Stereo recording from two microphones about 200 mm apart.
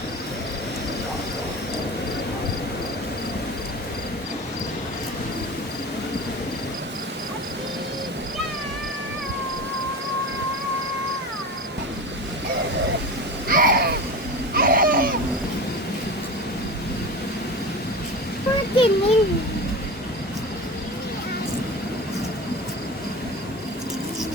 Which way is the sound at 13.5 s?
45° right (ahead or behind).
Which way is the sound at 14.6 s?
45° right (ahead or behind).